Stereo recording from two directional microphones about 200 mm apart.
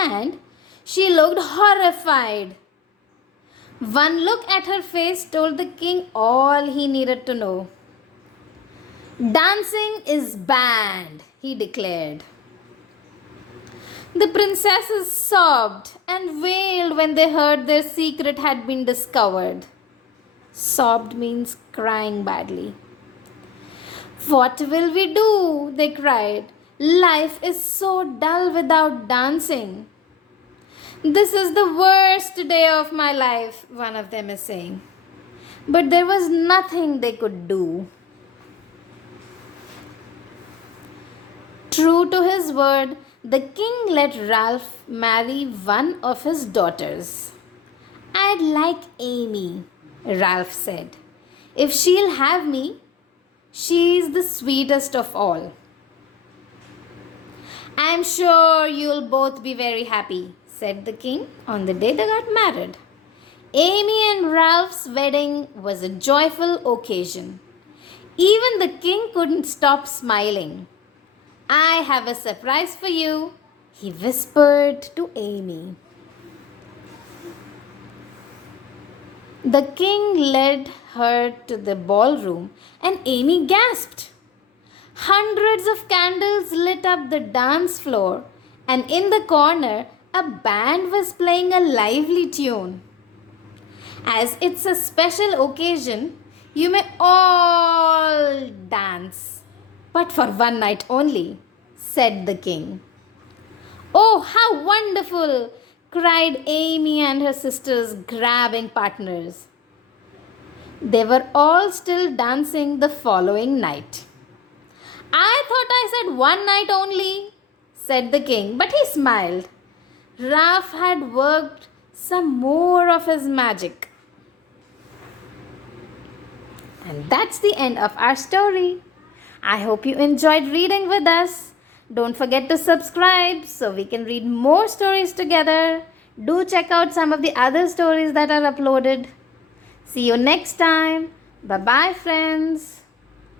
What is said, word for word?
and she looked horrified. One look at her face told the king all he needed to know. "Dancing is banned," he declared. The princesses sobbed and wailed when they heard their secret had been discovered. Sobbed means crying badly. "What will we do?" they cried. "Life is so dull without dancing." "This is the worst day of my life," one of them is saying. But there was nothing they could do. True to his word, the king let Ralph marry one of his daughters. "I'd like Amy," Ralph said. "If she'll have me, she's the sweetest of all." "I'm sure you'll both be very happy," said the king on the day they got married. Amy and Ralph's wedding was a joyful occasion. Even the king couldn't stop smiling. "I have a surprise for you," he whispered to Amy. The king led her to the ballroom and Amy gasped. Hundreds of candles lit up the dance floor, and in the corner, a band was playing a lively tune. "As it's a special occasion, you may all dance, but for one night only," said the king. "Oh, how wonderful!" cried Amy and her sisters, grabbing partners. They were all still dancing the following night. "I thought I said one night only," said the king, but he smiled. Ralph had worked some more of his magic. And that's the end of our story. I hope you enjoyed reading with us. Don't forget to subscribe so we can read more stories together. Do check out some of the other stories that are uploaded. See you next time. Bye-bye, friends.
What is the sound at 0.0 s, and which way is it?
A woman's voice, 20° left (ahead or behind).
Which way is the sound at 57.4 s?
25° left (ahead or behind).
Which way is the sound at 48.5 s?
25° left (ahead or behind).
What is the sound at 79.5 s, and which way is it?
A woman's voice, 25° left (ahead or behind).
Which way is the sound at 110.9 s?
25° left (ahead or behind).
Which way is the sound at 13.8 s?
25° left (ahead or behind).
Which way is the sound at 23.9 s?
25° left (ahead or behind).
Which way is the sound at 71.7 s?
25° left (ahead or behind).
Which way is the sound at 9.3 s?
15° left (ahead or behind).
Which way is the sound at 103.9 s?
25° left (ahead or behind).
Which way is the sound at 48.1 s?
25° left (ahead or behind).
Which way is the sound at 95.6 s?
30° left (ahead or behind).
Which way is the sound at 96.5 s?
30° left (ahead or behind).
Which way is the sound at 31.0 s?
25° left (ahead or behind).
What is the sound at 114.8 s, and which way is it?
A woman's voice, 25° left (ahead or behind).